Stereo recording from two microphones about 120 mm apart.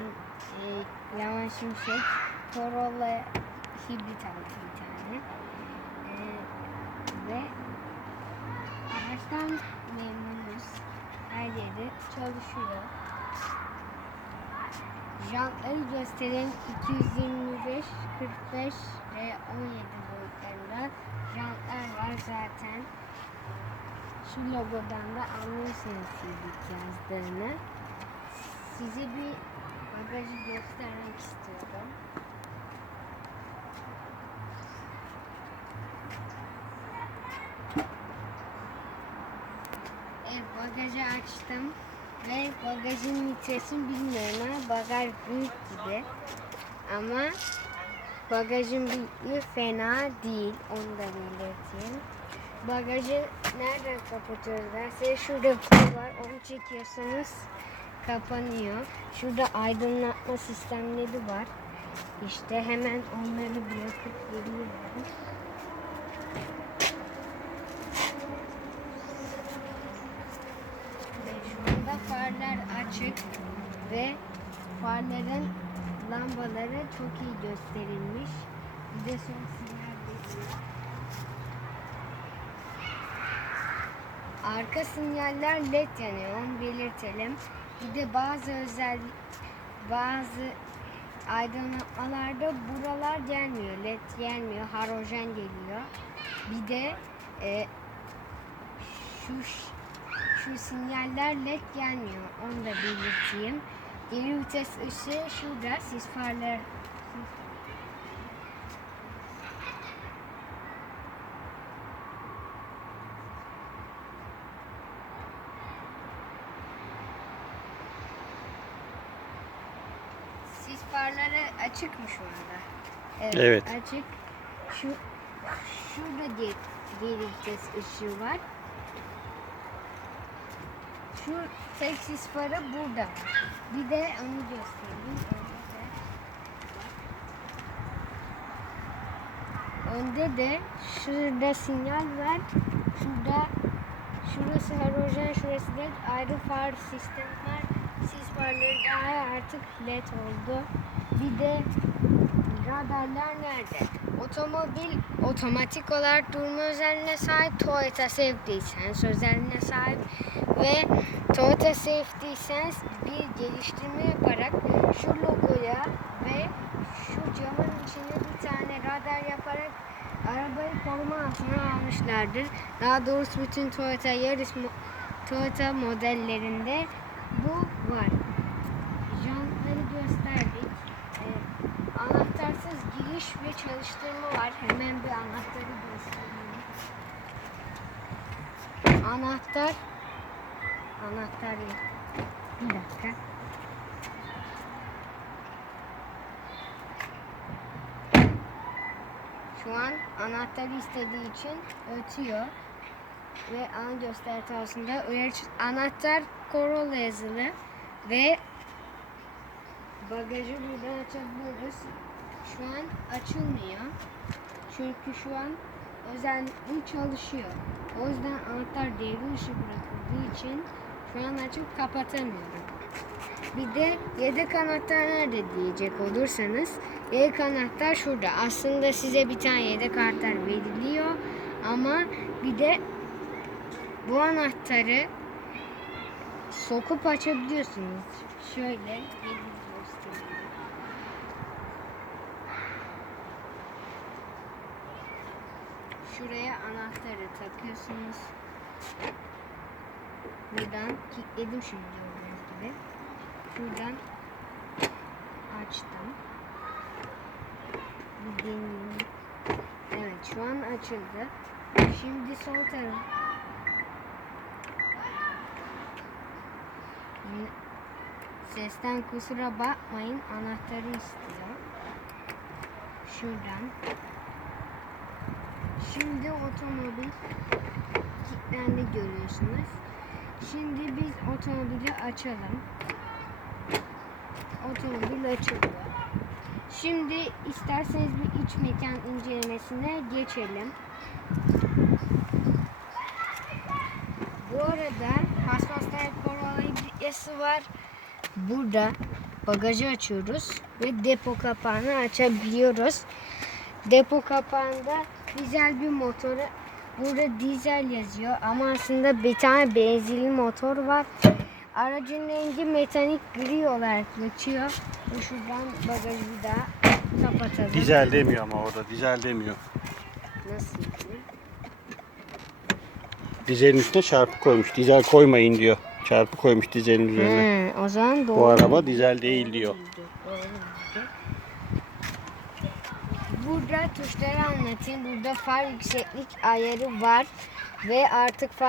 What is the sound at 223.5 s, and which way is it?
Speech, 40° left (ahead or behind).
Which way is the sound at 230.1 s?
30° left (ahead or behind).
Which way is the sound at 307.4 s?
40° left (ahead or behind).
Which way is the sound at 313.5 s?
15° left (ahead or behind).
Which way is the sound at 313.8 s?
30° left (ahead or behind).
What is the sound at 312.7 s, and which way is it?
Speech, 5° right (ahead or behind).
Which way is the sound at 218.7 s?
40° left (ahead or behind).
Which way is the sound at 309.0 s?
25° left (ahead or behind).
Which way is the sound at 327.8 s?
30° left (ahead or behind).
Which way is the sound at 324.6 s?
70° left (ahead or behind).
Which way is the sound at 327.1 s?
15° left (ahead or behind).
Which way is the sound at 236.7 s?
35° left (ahead or behind).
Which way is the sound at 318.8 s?
35° left (ahead or behind).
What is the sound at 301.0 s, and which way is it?
Speech, 25° left (ahead or behind).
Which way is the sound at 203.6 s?
30° left (ahead or behind).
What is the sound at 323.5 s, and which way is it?
Speech, 40° left (ahead or behind).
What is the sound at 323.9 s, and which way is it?
Speech, 55° left (ahead or behind).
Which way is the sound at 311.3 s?
15° left (ahead or behind).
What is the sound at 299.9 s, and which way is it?
Speech, 40° left (ahead or behind).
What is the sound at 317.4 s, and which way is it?
Speech, 15° left (ahead or behind).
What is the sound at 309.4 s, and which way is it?
Speech, 10° left (ahead or behind).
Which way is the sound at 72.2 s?
35° left (ahead or behind).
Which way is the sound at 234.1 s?
35° left (ahead or behind).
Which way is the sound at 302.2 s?
50° left (ahead or behind).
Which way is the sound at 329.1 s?
20° left (ahead or behind).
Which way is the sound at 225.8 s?
35° left (ahead or behind).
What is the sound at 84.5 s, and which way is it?
Speech, 30° left (ahead or behind).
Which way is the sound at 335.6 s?
30° left (ahead or behind).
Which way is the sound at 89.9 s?
15° left (ahead or behind).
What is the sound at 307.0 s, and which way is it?
Speech, 25° left (ahead or behind).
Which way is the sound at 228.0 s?
55° left (ahead or behind).